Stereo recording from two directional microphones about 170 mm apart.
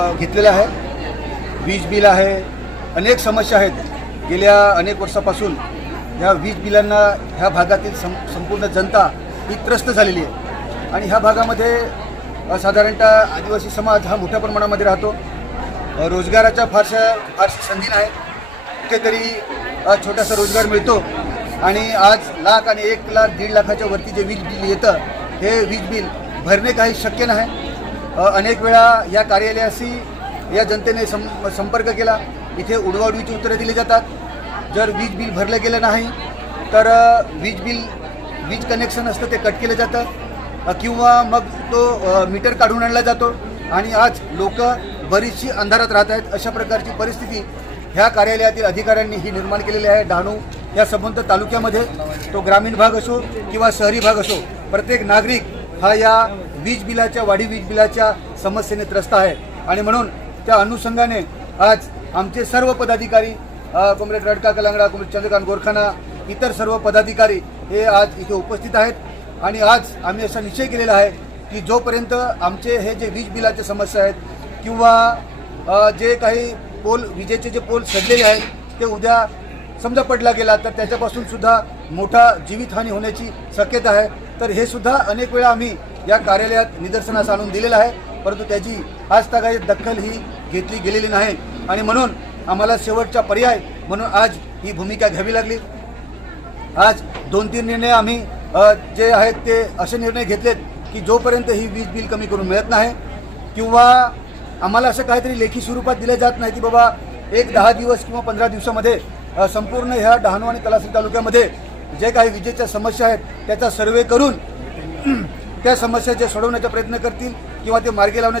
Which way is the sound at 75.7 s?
30° left (ahead or behind).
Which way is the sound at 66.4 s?
30° left (ahead or behind).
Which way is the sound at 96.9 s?
30° left (ahead or behind).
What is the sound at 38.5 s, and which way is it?
Speech, 25° left (ahead or behind).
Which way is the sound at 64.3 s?
35° left (ahead or behind).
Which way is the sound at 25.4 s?
30° left (ahead or behind).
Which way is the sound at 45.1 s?
30° left (ahead or behind).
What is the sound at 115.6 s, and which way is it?
A man's voice, 30° left (ahead or behind).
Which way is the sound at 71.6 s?
25° left (ahead or behind).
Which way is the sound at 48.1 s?
25° left (ahead or behind).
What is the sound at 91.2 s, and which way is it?
A man's voice, 30° left (ahead or behind).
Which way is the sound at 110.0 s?
30° left (ahead or behind).